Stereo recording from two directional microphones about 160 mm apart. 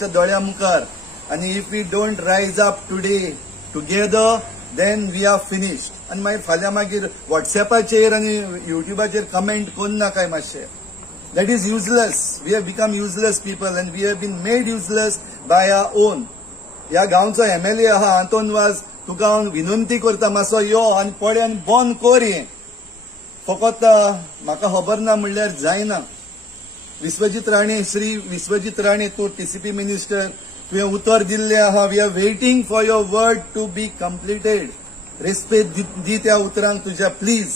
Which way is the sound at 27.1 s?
20° right (ahead or behind).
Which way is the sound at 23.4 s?
20° right (ahead or behind).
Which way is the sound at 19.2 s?
20° right (ahead or behind).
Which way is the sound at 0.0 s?
20° right (ahead or behind).